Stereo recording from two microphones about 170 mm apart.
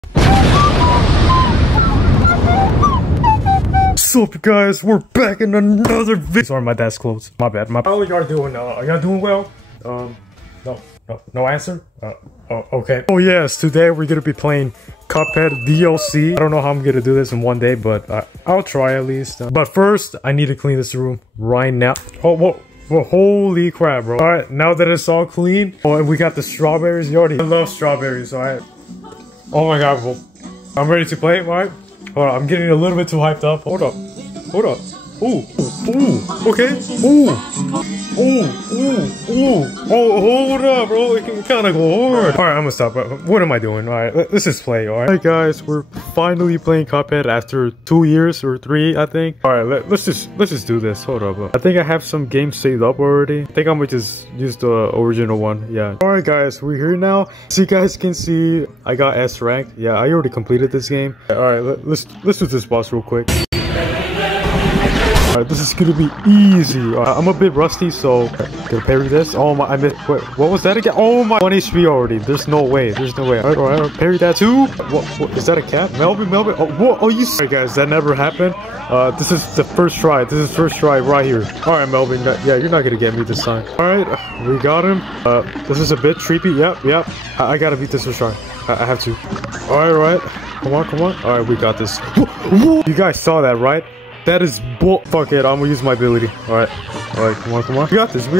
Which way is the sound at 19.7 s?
10° left (ahead or behind).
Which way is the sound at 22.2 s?
5° left (ahead or behind).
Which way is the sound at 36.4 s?
10° left (ahead or behind).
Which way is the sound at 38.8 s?
50° right (ahead or behind).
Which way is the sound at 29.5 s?
Centre (ahead or behind).